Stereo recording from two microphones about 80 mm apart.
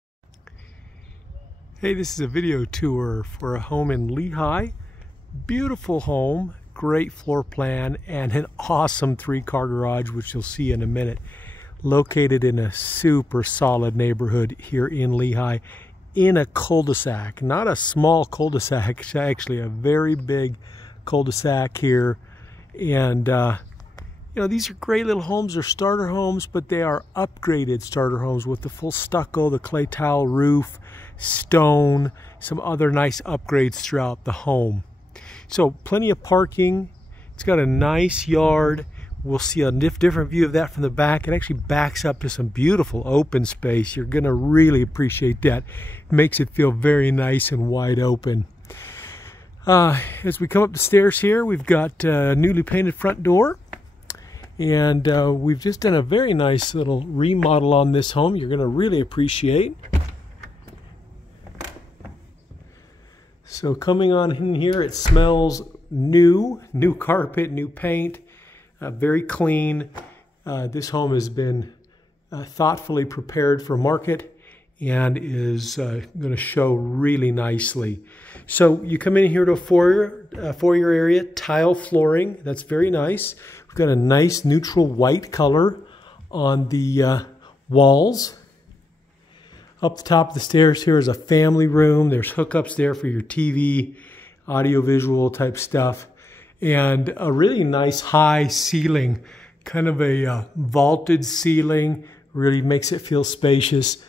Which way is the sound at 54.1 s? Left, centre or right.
Left.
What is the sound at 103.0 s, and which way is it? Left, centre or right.
Speech, left.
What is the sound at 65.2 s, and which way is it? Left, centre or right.
Speech, left.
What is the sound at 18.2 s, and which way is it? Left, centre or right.
Speech, left.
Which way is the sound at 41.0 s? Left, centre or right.
Centre.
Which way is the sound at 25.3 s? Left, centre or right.
Left.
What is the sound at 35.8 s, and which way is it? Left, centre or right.
Speech, left.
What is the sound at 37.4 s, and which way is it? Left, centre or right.
Speech, centre.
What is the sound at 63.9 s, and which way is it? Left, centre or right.
Speech, left.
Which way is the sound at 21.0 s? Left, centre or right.
Left.